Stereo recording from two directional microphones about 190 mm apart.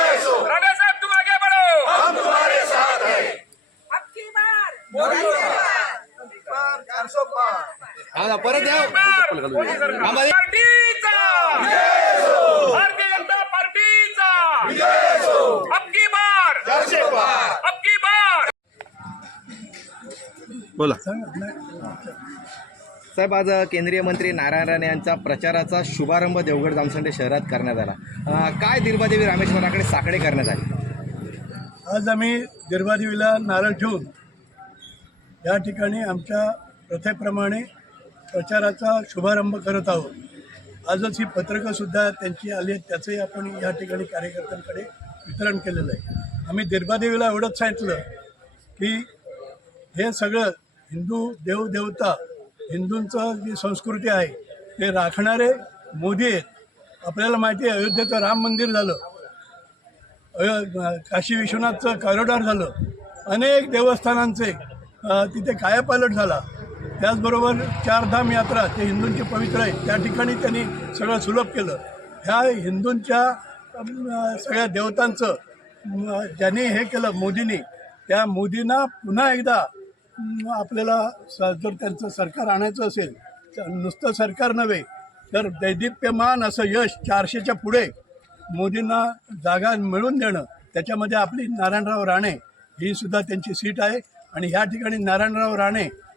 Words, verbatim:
राणा साहब तुम आगे बढ़ो, हम तुम्हारे साथ हैं। अब की बार मोदी सरकार चार सौ पाँच हाँ परत द्या पार्टीचा भारतीय जनता पार्टीचा अब की बार चारशे पार अब की बार बोला साहेब। आज केंद्रीय मंत्री नारायण राणे यांचा प्रचाराचा शुभारंभ देवगड जामसंडे शहरात करण्यात आला। काय दिर्बादेवी रामेश्वराकडे साकडे करण्यात आले? आज आम्ही दिर्बादेवीला नारळ ठेवून या ठिकाणी आमच्या प्रथेप्रमाणे प्रचाराचा शुभारंभ करत आहोत। आजच ही पत्रकंसुद्धा त्यांची आली आहेत, त्याचंही आपण या ठिकाणी कार्यकर्त्यांकडे वितरण केलेलं आहे। आम्ही दिर्बादेवीला एवढंच सांगितलं की हे सगळं हिंदू देवदेवता हिंदूंचं जी संस्कृती आहे ते राखणारे मोदी आहेत। आपल्याला माहिती आहे अयोध्येचं राम मंदिर झालं, काशी विश्वनाथचं कॉरिडॉर झालं, अनेक देवस्थानांचे तिथे कायापालट झाला। त्याचबरोबर चारधाम यात्रा ते हिंदूंची पवित्र आहे त्या ठिकाणी त्यांनी सगळं सुलभ केलं। ह्या हिंदूंच्या सगळ्या देवतांचं ज्यांनी हे केलं मोदींनी, त्या मोदींना पुन्हा एकदा आपल्याला जर त्यांचं सरकार आणायचं असेल तर नुसतं सरकार नव्हे तर दैदिप्यमान असं यश चारशेच्या पुढे मोदींना जागा मिळवून देणं, त्याच्यामध्ये आपली नारायणराव राणे ही सुद्धा त्यांची सीट आहे। आणि ह्या ठिकाणी नारायणराव राणे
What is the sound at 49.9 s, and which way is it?
A man's voice, centre (ahead or behind).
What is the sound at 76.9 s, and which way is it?
A man's voice, 5° left (ahead or behind).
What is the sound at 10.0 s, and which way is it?
A man's voice, 35° right (ahead or behind).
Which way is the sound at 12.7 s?
20° right (ahead or behind).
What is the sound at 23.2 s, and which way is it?
A man's voice, 55° left (ahead or behind).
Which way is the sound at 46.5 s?
Centre (ahead or behind).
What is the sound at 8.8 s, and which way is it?
A man's voice, 10° right (ahead or behind).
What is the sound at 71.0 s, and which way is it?
A man's voice, centre (ahead or behind).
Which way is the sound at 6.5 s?
15° right (ahead or behind).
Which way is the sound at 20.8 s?
5° right (ahead or behind).